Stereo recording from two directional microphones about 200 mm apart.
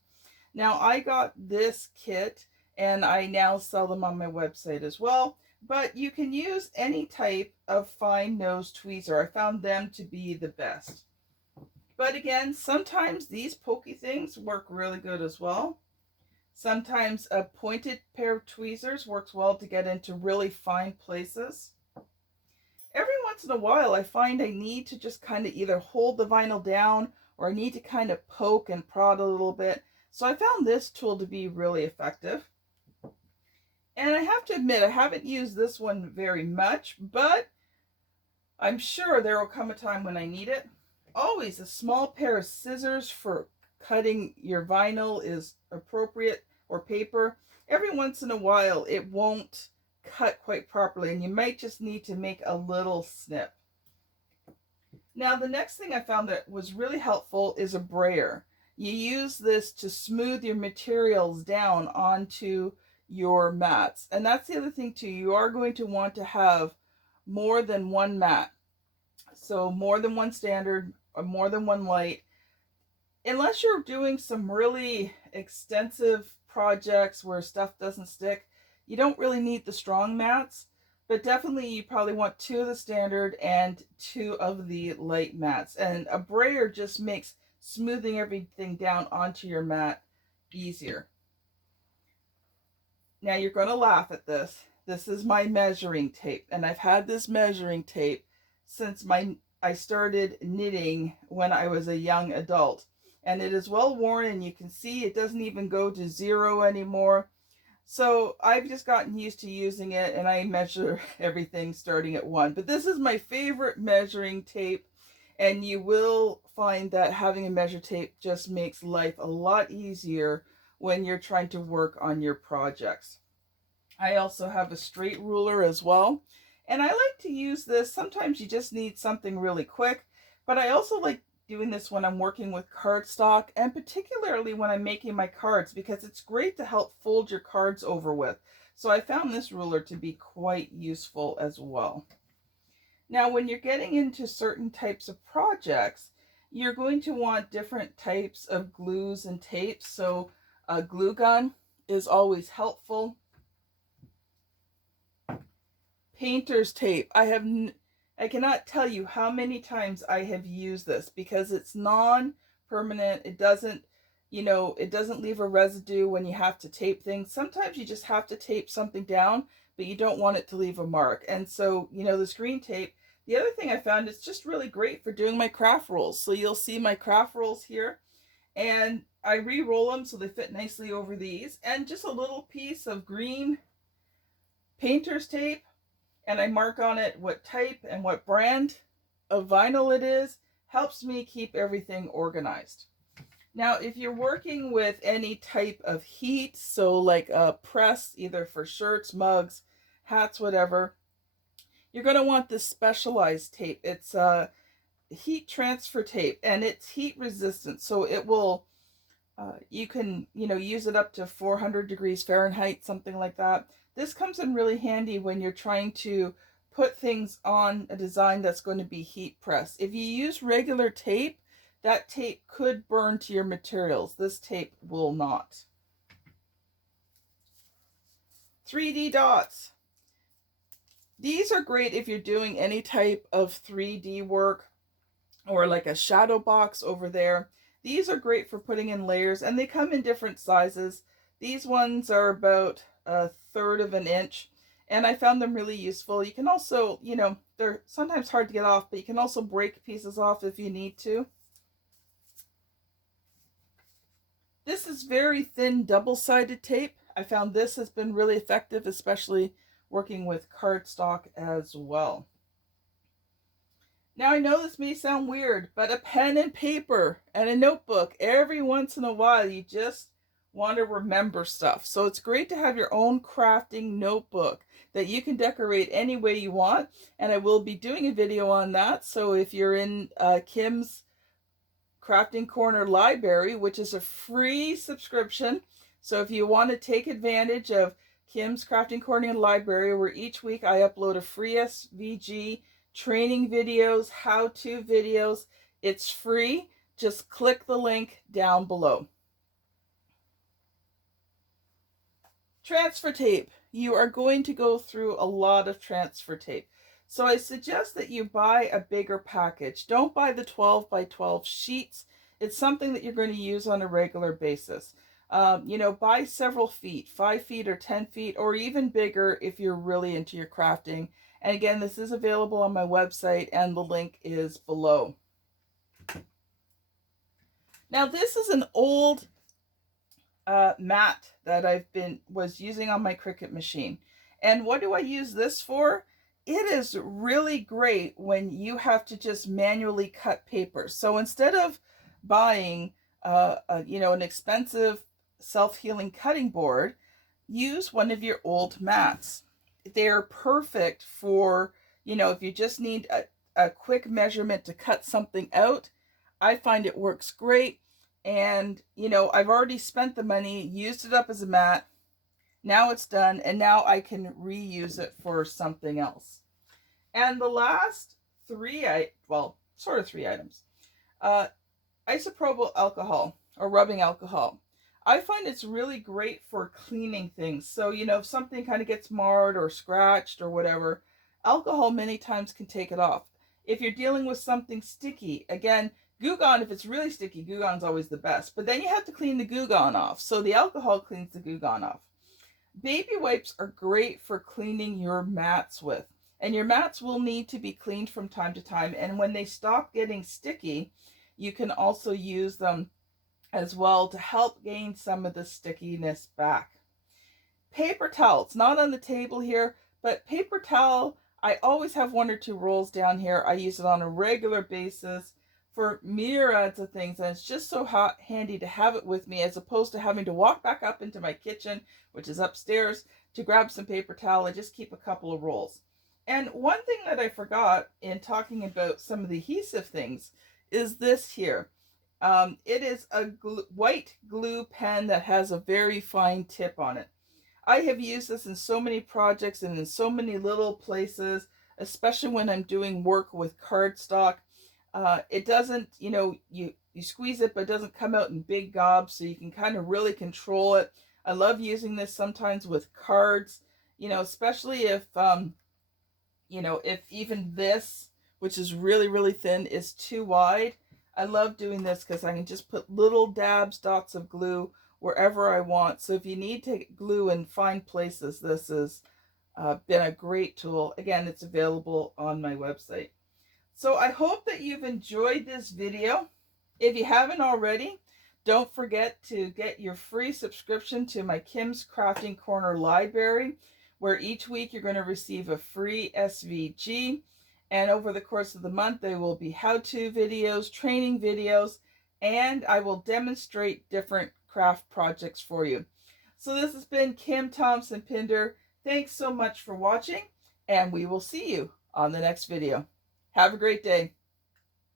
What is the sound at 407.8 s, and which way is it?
Speech, 35° right (ahead or behind).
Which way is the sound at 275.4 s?
35° right (ahead or behind).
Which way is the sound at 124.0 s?
30° right (ahead or behind).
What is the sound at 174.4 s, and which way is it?
Speech, 35° right (ahead or behind).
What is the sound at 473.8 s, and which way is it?
Speech, 35° right (ahead or behind).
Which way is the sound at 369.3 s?
35° right (ahead or behind).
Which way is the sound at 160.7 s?
35° right (ahead or behind).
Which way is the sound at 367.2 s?
25° right (ahead or behind).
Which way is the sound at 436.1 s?
40° right (ahead or behind).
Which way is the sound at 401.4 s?
35° right (ahead or behind).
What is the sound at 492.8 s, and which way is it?
Speech, 35° right (ahead or behind).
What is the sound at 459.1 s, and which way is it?
Speech, 40° right (ahead or behind).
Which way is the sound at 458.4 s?
40° right (ahead or behind).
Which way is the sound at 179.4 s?
35° right (ahead or behind).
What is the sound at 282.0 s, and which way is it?
Speech, 35° right (ahead or behind).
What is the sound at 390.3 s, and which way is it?
Speech, 35° right (ahead or behind).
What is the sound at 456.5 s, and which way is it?
Speech, 30° right (ahead or behind).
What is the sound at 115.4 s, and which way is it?
Speech, 35° right (ahead or behind).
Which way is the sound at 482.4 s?
35° right (ahead or behind).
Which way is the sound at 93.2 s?
35° right (ahead or behind).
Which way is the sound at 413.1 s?
30° right (ahead or behind).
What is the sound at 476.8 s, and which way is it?
Speech, 30° right (ahead or behind).